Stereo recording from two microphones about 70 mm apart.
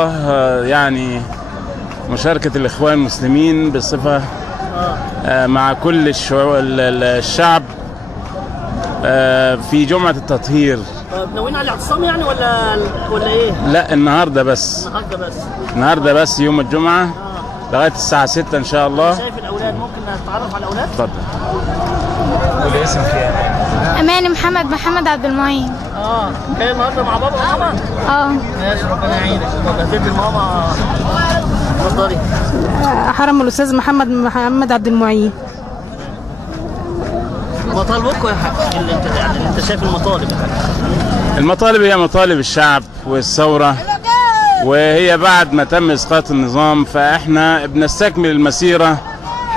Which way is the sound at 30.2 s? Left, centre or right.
Right.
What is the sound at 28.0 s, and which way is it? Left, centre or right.
Speech, centre.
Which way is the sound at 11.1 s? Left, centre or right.
Left.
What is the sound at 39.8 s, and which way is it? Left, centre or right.
Speech, right.